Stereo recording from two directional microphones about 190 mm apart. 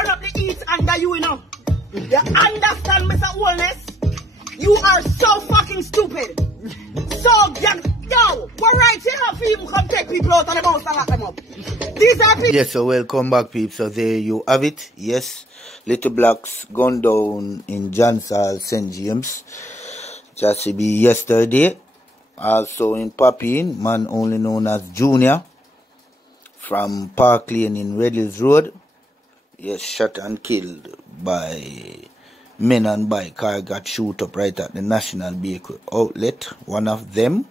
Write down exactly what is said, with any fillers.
up the eats under you, you know. You understand, Mister Wellness? You are so fucking stupid. So, yo, what right here for him come take people out of the house and lock them up? These are people. Yes, so welcome back, peeps. So there you have it. Yes, Little Blacks gone down in Johnsall, Saint James. Just to be yesterday. Also in Papine, man only known as Junior. From Park Lane in Red Hills Road. Yes, shot and killed by men and bike. Car got shoot up right at the National Bakery outlet. One of them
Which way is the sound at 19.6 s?
35° left (ahead or behind).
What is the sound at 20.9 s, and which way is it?
Speech, 10° left (ahead or behind).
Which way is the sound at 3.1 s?
15° left (ahead or behind).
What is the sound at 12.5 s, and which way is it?
Speech, centre (ahead or behind).